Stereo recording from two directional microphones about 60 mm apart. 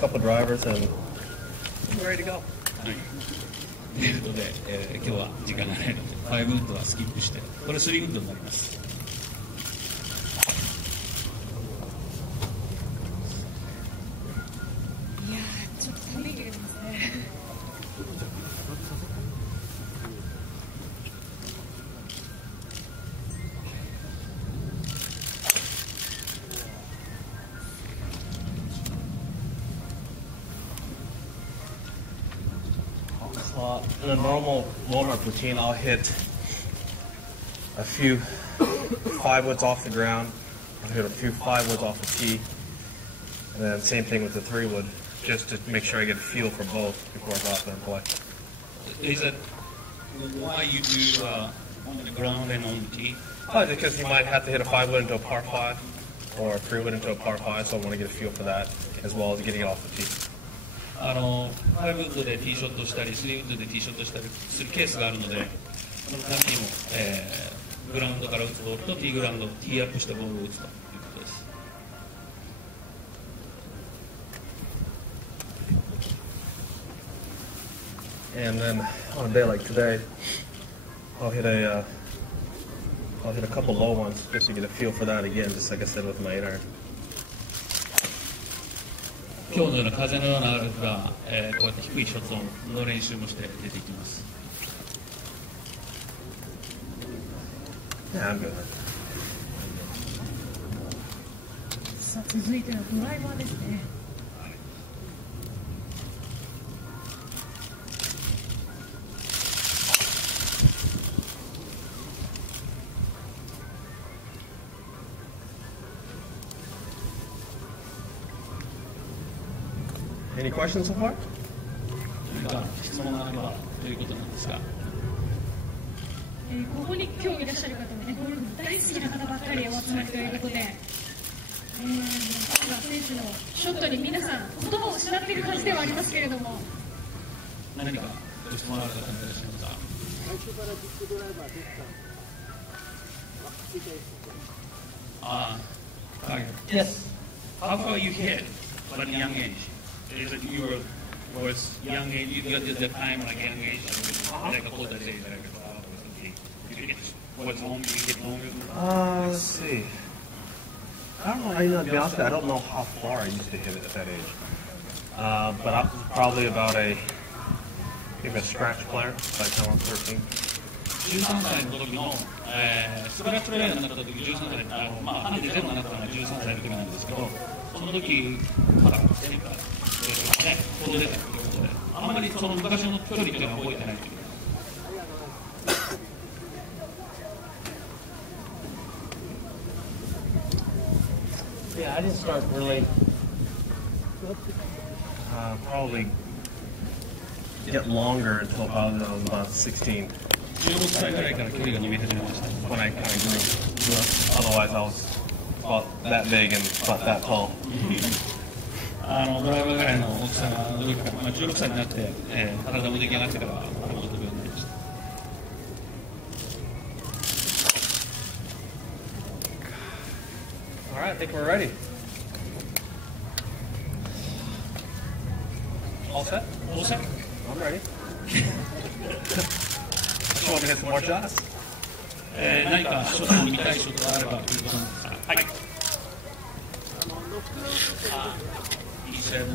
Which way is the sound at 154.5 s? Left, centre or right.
Right.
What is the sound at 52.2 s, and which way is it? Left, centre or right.
A man's voice, right.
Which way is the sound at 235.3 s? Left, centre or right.
Right.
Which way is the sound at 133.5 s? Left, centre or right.
Right.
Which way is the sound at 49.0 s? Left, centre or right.
Right.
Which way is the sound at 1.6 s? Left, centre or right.
Right.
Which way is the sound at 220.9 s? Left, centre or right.
Right.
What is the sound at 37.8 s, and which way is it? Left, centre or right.
Speech, right.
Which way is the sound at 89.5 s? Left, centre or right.
Right.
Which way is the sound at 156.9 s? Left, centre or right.
Right.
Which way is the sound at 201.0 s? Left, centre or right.
Right.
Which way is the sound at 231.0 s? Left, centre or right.
Right.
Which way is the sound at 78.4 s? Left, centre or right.
Right.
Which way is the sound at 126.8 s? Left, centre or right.
Right.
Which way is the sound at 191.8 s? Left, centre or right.
Right.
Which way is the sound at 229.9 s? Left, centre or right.
Right.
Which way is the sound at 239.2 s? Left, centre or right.
Right.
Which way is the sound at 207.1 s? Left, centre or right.
Right.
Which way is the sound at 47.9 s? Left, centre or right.
Centre.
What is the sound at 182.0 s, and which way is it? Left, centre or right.
A man's voice, right.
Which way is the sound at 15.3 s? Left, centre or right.
Right.